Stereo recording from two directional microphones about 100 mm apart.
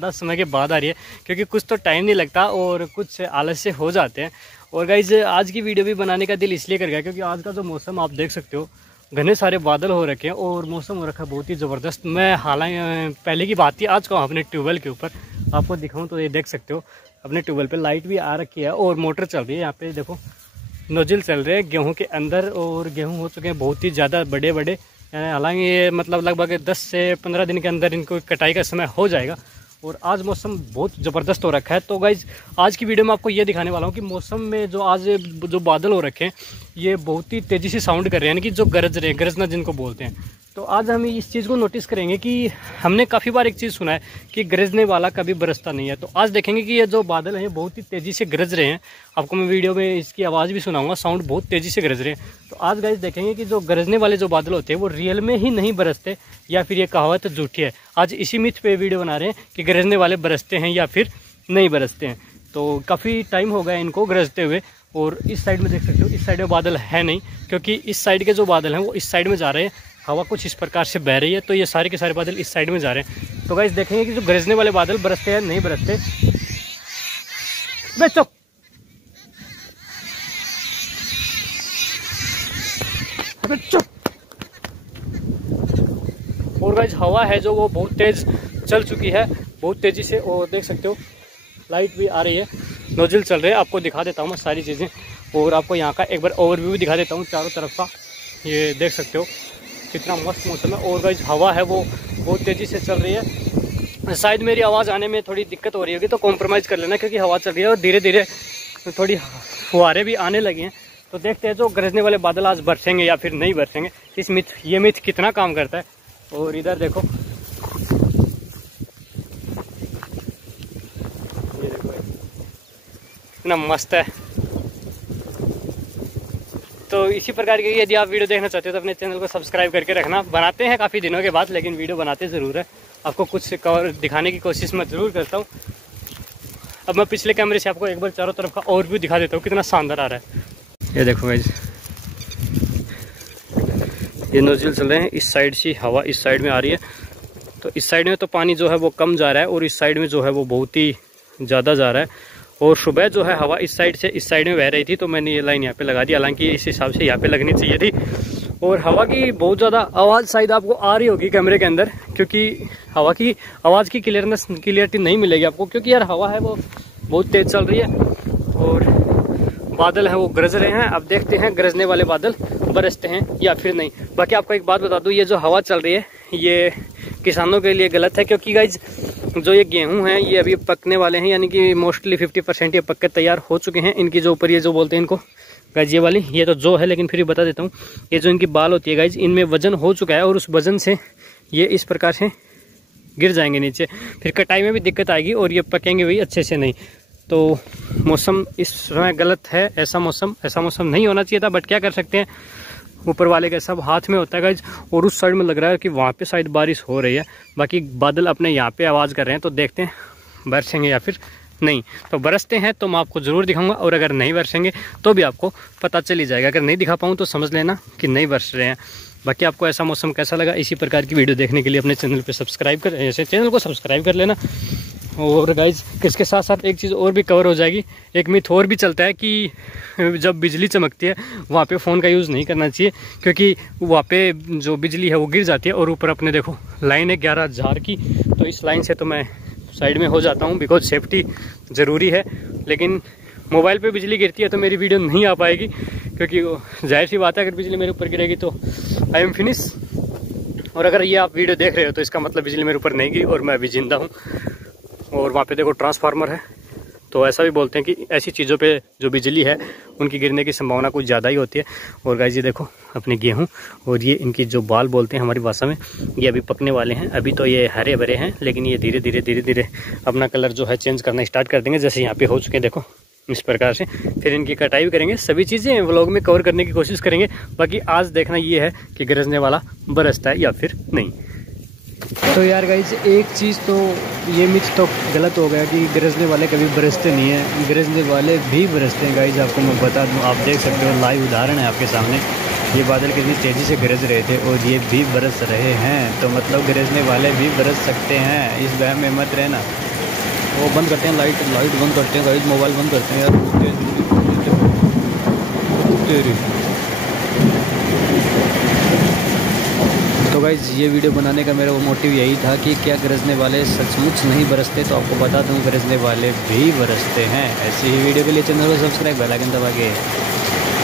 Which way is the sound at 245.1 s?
20° left (ahead or behind).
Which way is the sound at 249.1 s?
35° left (ahead or behind).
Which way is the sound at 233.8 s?
20° left (ahead or behind).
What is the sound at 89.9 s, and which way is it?
Speech, 20° right (ahead or behind).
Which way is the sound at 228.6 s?
30° left (ahead or behind).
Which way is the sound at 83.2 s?
60° right (ahead or behind).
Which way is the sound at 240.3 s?
35° left (ahead or behind).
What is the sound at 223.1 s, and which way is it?
Speech, 55° left (ahead or behind).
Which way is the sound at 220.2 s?
40° left (ahead or behind).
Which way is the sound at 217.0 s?
45° left (ahead or behind).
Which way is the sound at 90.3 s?
45° right (ahead or behind).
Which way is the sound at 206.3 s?
15° left (ahead or behind).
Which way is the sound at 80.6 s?
90° left.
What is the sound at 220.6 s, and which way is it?
Speech, 50° left (ahead or behind).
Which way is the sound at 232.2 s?
65° left (ahead or behind).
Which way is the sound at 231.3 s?
40° left (ahead or behind).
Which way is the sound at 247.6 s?
60° left (ahead or behind).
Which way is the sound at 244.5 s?
35° left (ahead or behind).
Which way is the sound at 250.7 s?
40° left (ahead or behind).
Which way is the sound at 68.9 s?
Centre (ahead or behind).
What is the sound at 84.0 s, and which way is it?
Chop, 15° right (ahead or behind).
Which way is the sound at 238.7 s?
30° left (ahead or behind).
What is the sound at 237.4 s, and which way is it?
Speech, 50° left (ahead or behind).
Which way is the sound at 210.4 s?
40° left (ahead or behind).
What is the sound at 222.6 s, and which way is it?
Speech, 45° left (ahead or behind).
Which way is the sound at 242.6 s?
15° left (ahead or behind).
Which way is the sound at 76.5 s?
80° right.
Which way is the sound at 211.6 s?
20° left (ahead or behind).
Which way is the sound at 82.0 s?
25° left (ahead or behind).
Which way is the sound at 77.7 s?
10° left (ahead or behind).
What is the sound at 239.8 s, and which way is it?
Speech, 50° left (ahead or behind).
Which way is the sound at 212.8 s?
Centre (ahead or behind).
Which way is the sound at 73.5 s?
15° left (ahead or behind).